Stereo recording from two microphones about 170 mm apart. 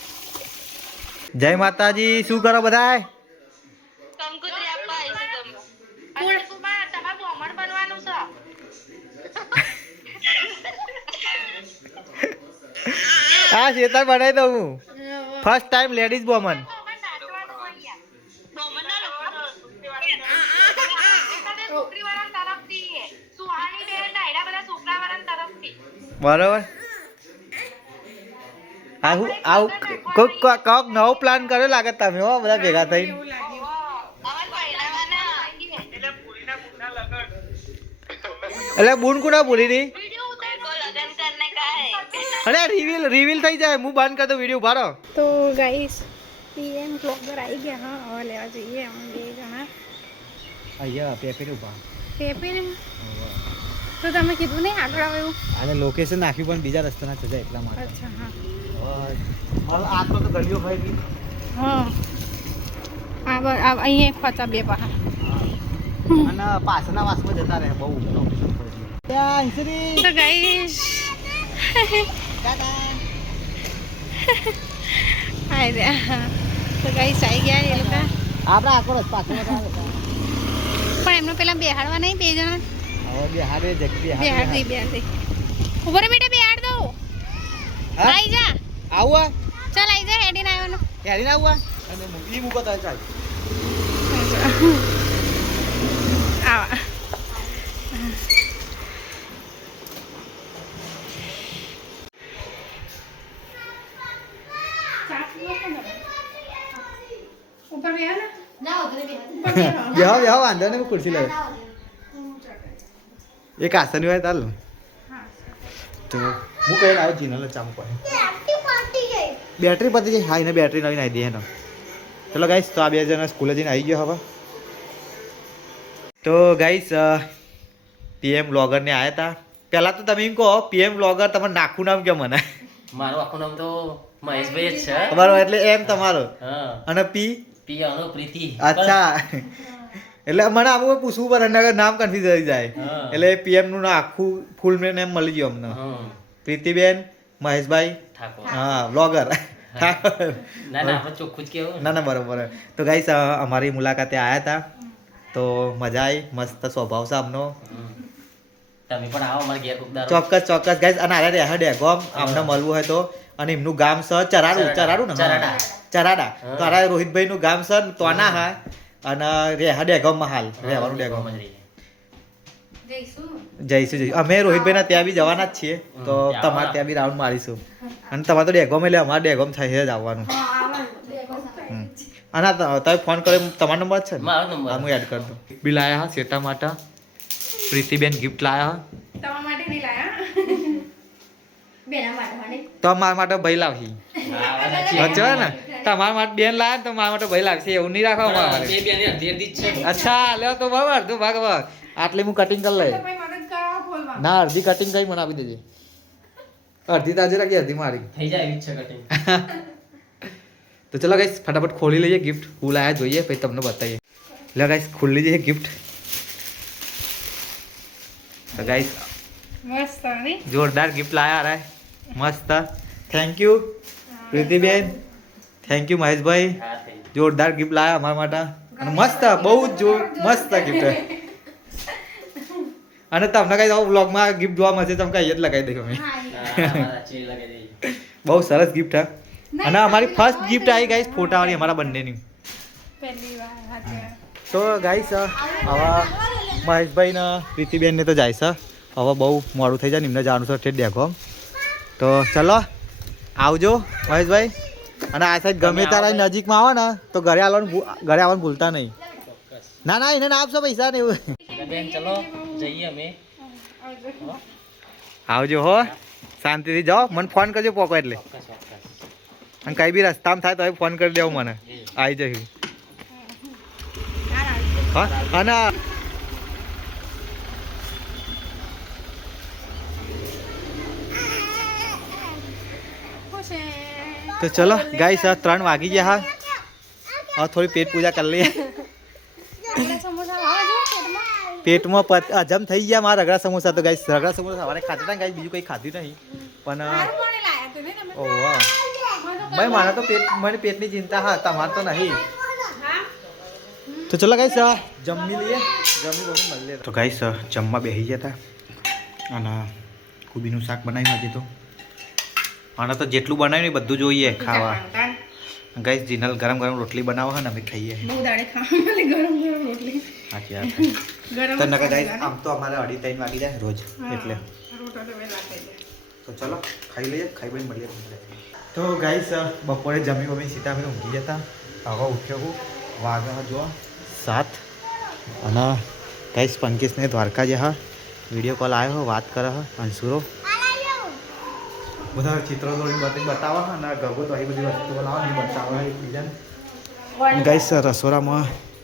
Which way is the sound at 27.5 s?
90° right.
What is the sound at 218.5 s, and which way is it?
Speech, 10° right (ahead or behind).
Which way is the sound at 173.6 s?
Centre (ahead or behind).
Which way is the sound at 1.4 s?
10° right (ahead or behind).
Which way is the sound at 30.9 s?
Centre (ahead or behind).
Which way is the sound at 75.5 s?
5° left (ahead or behind).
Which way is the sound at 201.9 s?
10° left (ahead or behind).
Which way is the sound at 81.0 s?
5° left (ahead or behind).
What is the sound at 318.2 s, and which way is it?
A woman's voice, 80° right.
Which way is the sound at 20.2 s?
65° right (ahead or behind).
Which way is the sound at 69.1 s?
35° left (ahead or behind).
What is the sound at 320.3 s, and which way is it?
Speech, 5° right (ahead or behind).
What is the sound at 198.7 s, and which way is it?
A woman's voice, 90° right.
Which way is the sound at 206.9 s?
20° left (ahead or behind).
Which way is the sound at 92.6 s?
40° right (ahead or behind).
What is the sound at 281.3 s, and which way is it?
Baby cry, 60° right (ahead or behind).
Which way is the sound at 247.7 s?
50° right (ahead or behind).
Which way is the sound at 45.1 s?
50° left (ahead or behind).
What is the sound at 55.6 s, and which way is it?
Speech, 60° right (ahead or behind).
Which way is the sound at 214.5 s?
10° right (ahead or behind).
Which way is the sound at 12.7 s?
75° right (ahead or behind).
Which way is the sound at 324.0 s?
10° left (ahead or behind).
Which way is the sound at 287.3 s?
Centre (ahead or behind).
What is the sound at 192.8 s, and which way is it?
Speech, 20° right (ahead or behind).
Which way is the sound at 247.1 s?
30° right (ahead or behind).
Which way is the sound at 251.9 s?
Centre (ahead or behind).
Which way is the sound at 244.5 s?
10° right (ahead or behind).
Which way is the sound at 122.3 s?
10° left (ahead or behind).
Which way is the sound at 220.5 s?
5° right (ahead or behind).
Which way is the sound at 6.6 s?
5° right (ahead or behind).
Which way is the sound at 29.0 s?
15° right (ahead or behind).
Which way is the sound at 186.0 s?
5° right (ahead or behind).